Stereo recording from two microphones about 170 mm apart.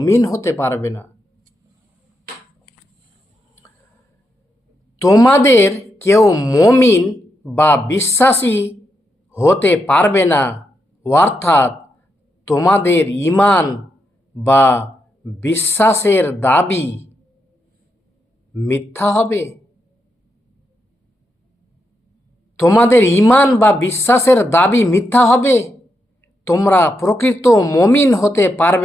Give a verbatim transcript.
মুমিন হতে পারবে না। তোমাদের কেউ মুমিন বা বিশ্বাসী হতে পারবে না, অর্থাৎ তোমাদের ঈমান বা বিশ্বাসের দাবি মিথ্যা হবে। তোমাদের ঈমান বা বিশ্বাসের দাবি মিথ্যা হবে, তোমরা প্রকৃত মুমিন হতে পারবে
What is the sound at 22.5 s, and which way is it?
Speech, 20° left (ahead or behind).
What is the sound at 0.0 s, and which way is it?
Speech, 20° left (ahead or behind).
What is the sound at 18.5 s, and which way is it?
Speech, 15° left (ahead or behind).